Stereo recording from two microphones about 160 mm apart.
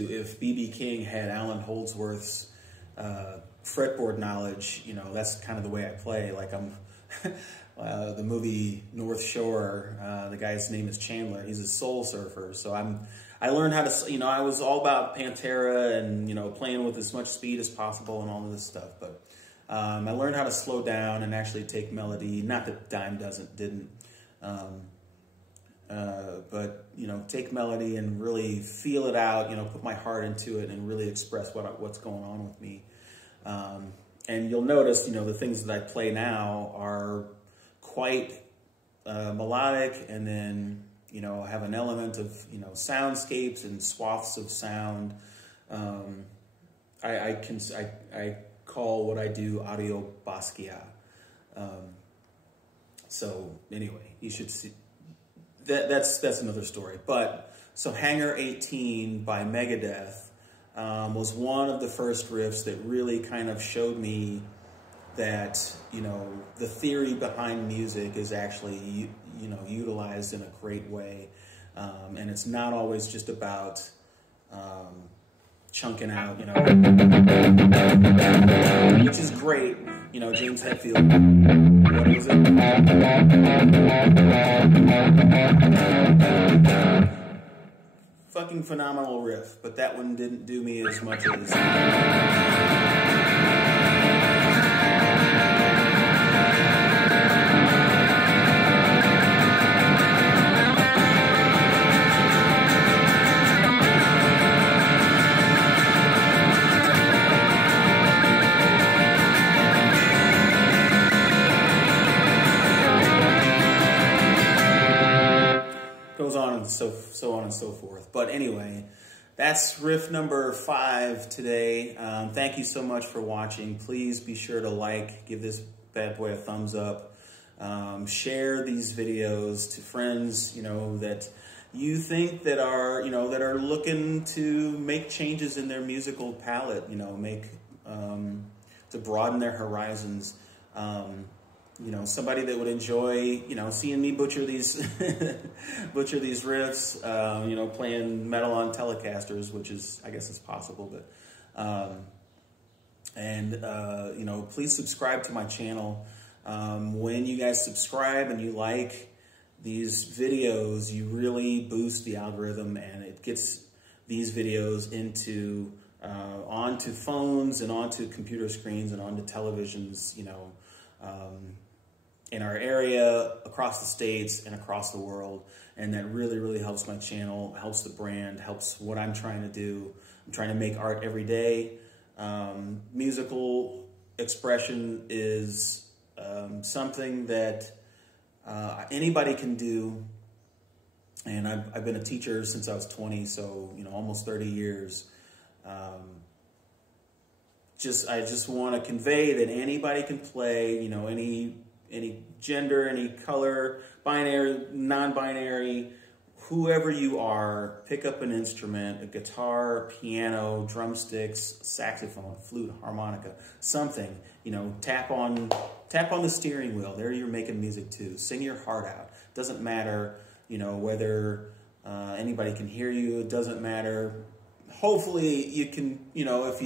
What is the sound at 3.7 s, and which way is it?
A man's voice, 15° right (ahead or behind).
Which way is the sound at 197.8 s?
15° right (ahead or behind).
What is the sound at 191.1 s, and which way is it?
A man's voice, 15° right (ahead or behind).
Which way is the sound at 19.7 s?
20° right (ahead or behind).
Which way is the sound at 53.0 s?
15° right (ahead or behind).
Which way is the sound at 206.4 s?
15° right (ahead or behind).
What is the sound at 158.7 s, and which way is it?
Speech, 15° right (ahead or behind).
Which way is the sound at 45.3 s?
15° right (ahead or behind).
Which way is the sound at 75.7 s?
15° right (ahead or behind).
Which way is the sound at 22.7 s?
15° right (ahead or behind).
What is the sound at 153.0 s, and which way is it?
A man's voice, 15° right (ahead or behind).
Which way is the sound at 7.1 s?
15° right (ahead or behind).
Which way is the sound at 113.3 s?
10° right (ahead or behind).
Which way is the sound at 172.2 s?
15° right (ahead or behind).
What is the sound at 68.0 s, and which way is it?
Speech, 20° right (ahead or behind).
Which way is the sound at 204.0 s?
15° right (ahead or behind).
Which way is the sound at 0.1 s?
15° right (ahead or behind).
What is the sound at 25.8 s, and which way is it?
A man's voice, 15° right (ahead or behind).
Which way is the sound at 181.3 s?
15° right (ahead or behind).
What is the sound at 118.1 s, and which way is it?
Speech, 15° right (ahead or behind).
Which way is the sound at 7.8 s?
20° right (ahead or behind).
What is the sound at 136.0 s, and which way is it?
A man's voice, 15° right (ahead or behind).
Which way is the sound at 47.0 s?
15° right (ahead or behind).